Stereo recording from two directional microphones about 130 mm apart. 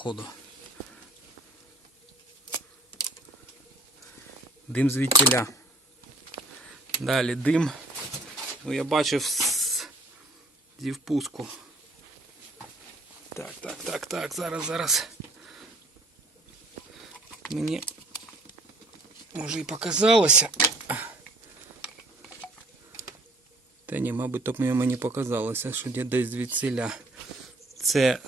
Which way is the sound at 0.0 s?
40° left (ahead or behind).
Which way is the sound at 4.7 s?
15° left (ahead or behind).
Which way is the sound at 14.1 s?
Centre (ahead or behind).